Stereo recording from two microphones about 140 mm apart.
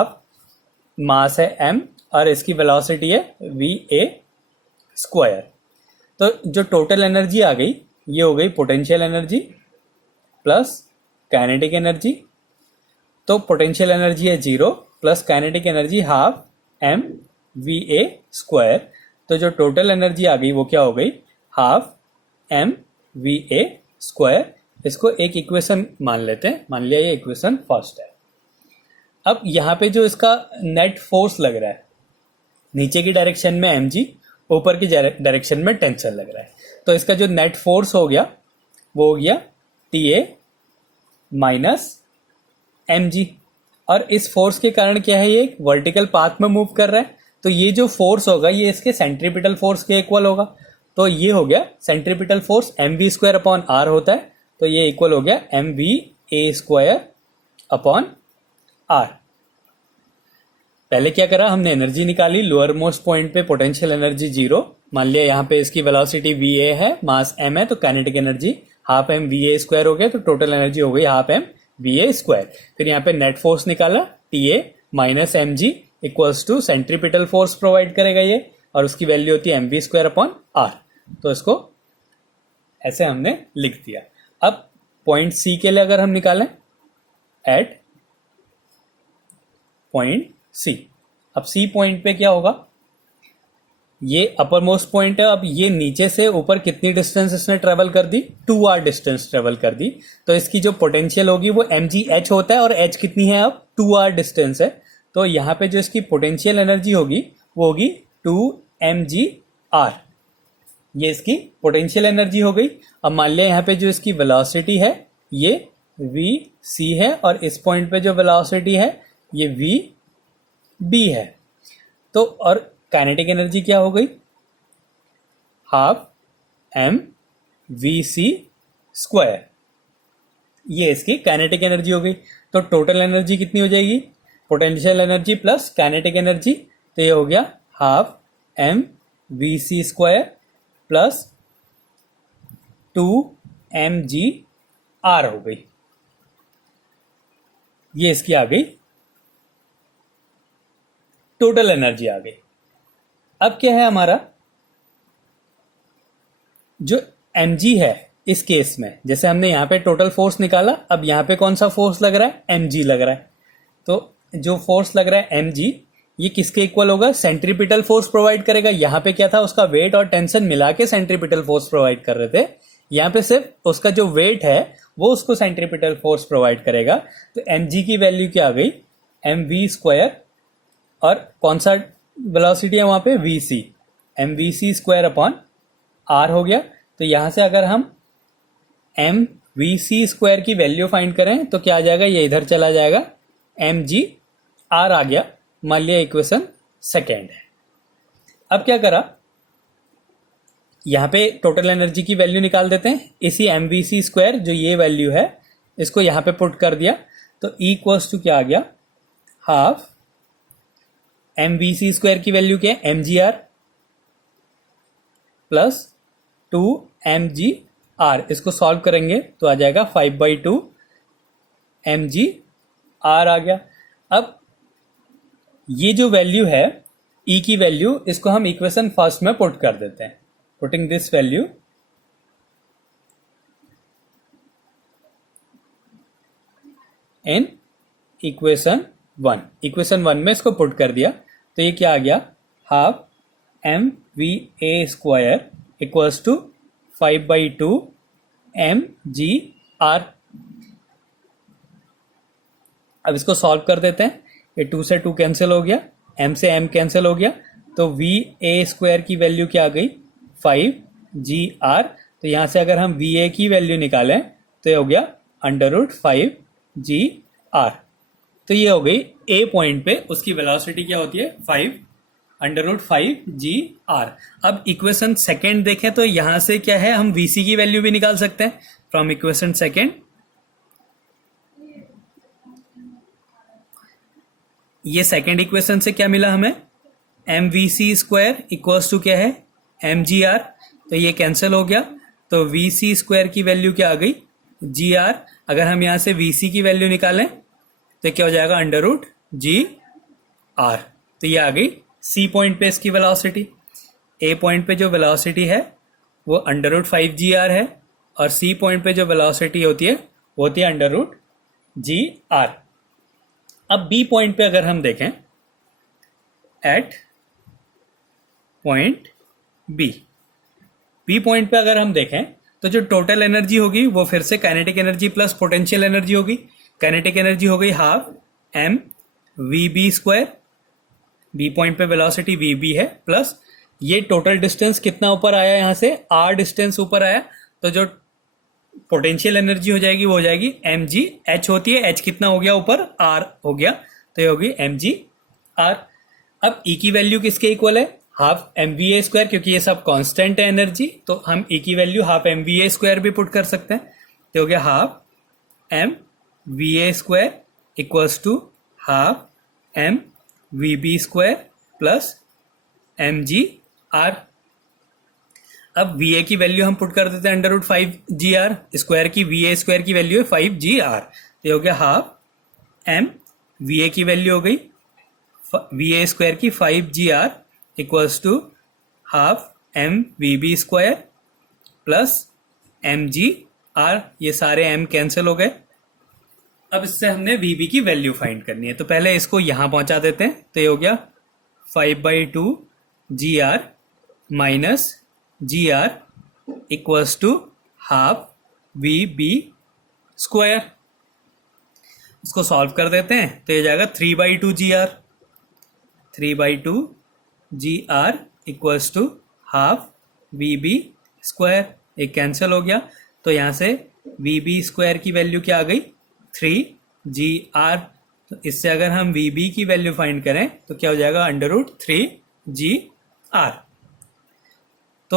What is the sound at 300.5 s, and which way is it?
Speech, 90° right.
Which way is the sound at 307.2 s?
80° right.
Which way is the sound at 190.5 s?
25° right (ahead or behind).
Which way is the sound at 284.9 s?
90° right.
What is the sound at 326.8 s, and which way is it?
Speech, 90° right.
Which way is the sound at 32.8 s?
30° right (ahead or behind).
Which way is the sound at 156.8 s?
35° right (ahead or behind).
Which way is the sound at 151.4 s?
25° right (ahead or behind).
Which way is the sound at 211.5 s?
35° right (ahead or behind).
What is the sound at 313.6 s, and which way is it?
Speech, 45° right (ahead or behind).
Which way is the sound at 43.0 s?
30° right (ahead or behind).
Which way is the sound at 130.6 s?
30° right (ahead or behind).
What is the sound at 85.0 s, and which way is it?
Speech, 30° right (ahead or behind).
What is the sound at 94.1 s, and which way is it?
Speech, 35° right (ahead or behind).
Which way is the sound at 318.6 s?
90° right.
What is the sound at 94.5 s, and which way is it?
Speech, 30° right (ahead or behind).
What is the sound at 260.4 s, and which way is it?
Speech, 50° right (ahead or behind).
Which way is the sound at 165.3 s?
30° right (ahead or behind).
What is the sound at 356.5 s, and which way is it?
A man's voice, 90° right.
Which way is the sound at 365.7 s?
90° right.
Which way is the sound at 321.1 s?
85° right.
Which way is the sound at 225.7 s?
35° right (ahead or behind).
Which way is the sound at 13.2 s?
30° right (ahead or behind).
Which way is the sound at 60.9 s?
40° right (ahead or behind).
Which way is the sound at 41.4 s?
30° right (ahead or behind).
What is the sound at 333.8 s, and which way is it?
Speech, 55° right (ahead or behind).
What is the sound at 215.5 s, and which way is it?
Speech, 40° right (ahead or behind).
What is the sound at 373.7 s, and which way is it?
A man's voice, 90° right.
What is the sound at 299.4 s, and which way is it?
Speech, 75° right (ahead or behind).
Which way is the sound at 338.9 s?
70° right (ahead or behind).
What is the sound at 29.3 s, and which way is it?
Speech, 35° right (ahead or behind).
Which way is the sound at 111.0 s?
25° right (ahead or behind).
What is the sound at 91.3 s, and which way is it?
Speech, 30° right (ahead or behind).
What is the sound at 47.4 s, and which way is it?
A man's voice, 25° right (ahead or behind).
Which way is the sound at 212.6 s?
45° right (ahead or behind).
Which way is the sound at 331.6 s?
90° right.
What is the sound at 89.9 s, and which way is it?
Speech, 30° right (ahead or behind).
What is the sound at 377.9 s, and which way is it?
Speech, 90° right.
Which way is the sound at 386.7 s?
90° right.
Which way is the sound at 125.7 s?
35° right (ahead or behind).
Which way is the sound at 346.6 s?
80° right.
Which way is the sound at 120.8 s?
25° right (ahead or behind).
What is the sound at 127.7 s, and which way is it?
Speech, 35° right (ahead or behind).